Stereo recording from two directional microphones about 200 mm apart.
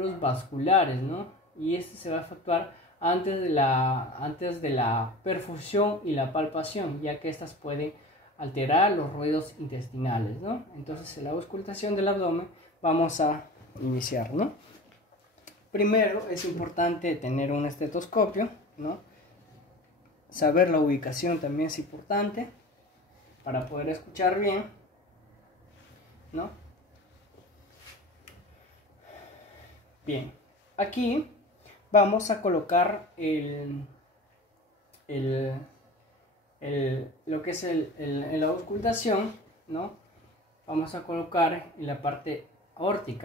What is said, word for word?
vasculares, ¿no? Y este se va a efectuar antes de la, antes de la perfusión y la palpación, ya que estas pueden alterar los ruidos intestinales, ¿no? Entonces, en la auscultación del abdomen vamos a iniciar, ¿no? Primero es importante tener un estetoscopio, ¿no? Saber la ubicación también es importante para poder escuchar bien, ¿no? Bien, aquí vamos a colocar el, el, el, lo que es el, el, la auscultación, ¿no? Vamos a colocar en la parte aórtica.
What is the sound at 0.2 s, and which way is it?
Speech, 30° left (ahead or behind).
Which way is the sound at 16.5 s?
40° left (ahead or behind).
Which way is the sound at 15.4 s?
45° left (ahead or behind).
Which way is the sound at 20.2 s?
45° left (ahead or behind).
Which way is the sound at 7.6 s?
40° left (ahead or behind).